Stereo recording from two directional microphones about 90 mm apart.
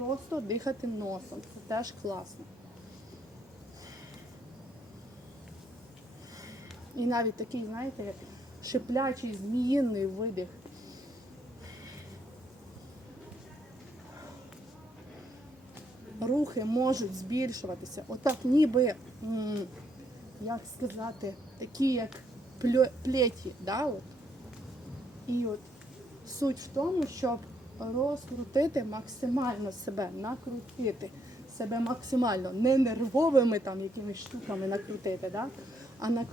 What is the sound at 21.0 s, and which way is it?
A woman's voice, 45° right (ahead or behind).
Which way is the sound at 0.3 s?
35° right (ahead or behind).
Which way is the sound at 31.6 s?
35° right (ahead or behind).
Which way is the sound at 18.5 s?
45° right (ahead or behind).